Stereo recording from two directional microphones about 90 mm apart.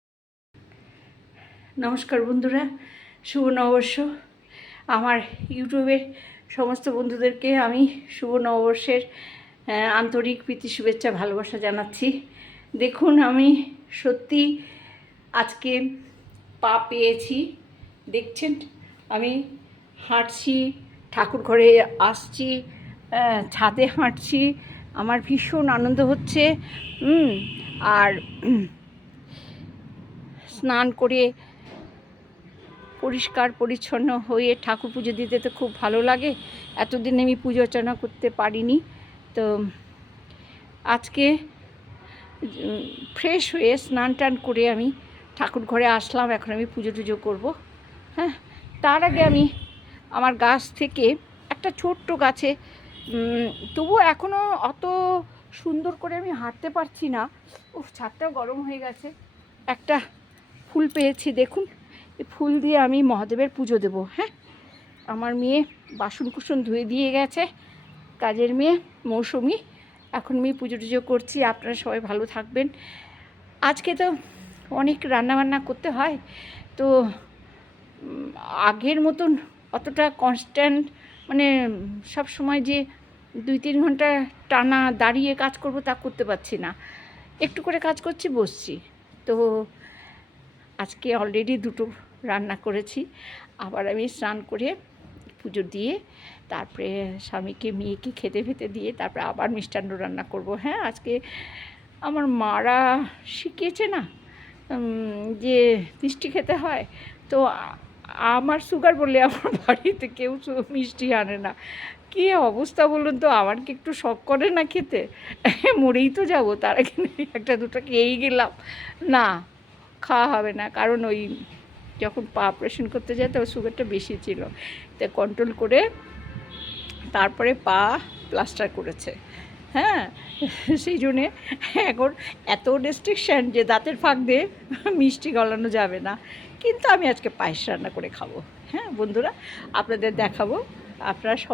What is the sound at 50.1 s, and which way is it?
Speech, 5° right (ahead or behind).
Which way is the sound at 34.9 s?
20° right (ahead or behind).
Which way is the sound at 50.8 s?
15° left (ahead or behind).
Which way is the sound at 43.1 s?
15° left (ahead or behind).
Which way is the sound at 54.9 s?
5° right (ahead or behind).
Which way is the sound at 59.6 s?
10° right (ahead or behind).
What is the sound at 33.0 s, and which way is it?
Speech, 15° right (ahead or behind).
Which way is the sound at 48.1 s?
10° right (ahead or behind).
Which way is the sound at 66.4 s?
20° right (ahead or behind).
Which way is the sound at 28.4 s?
25° right (ahead or behind).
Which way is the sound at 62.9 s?
15° right (ahead or behind).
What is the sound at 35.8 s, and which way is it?
Speech, 5° right (ahead or behind).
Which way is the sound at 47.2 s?
10° right (ahead or behind).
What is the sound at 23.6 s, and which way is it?
A woman's voice, 15° right (ahead or behind).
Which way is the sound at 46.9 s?
15° right (ahead or behind).